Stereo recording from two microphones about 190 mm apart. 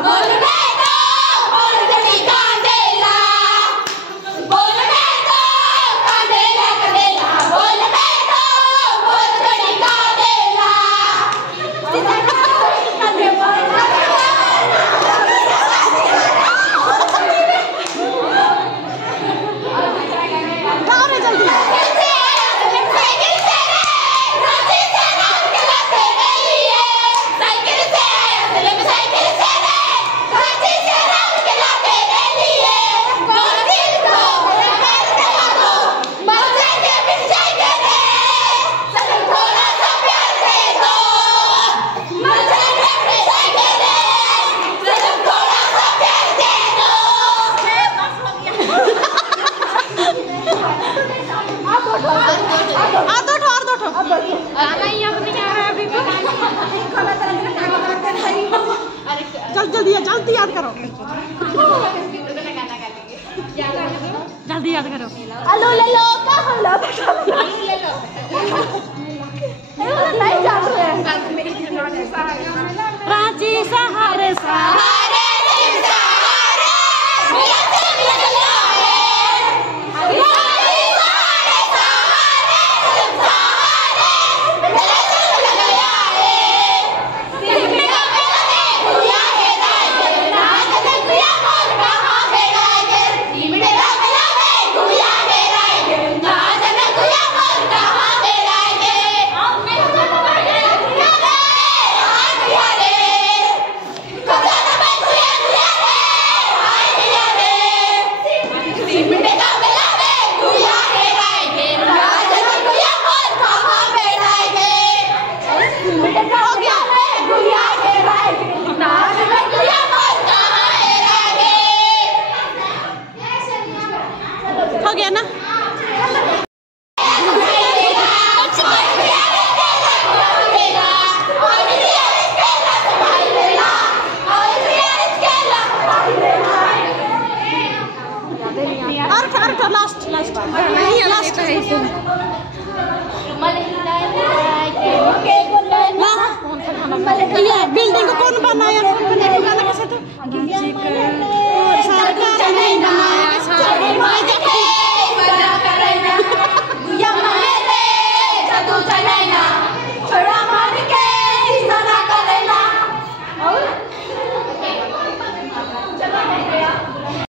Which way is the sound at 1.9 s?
15° left (ahead or behind).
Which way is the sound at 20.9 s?
20° right (ahead or behind).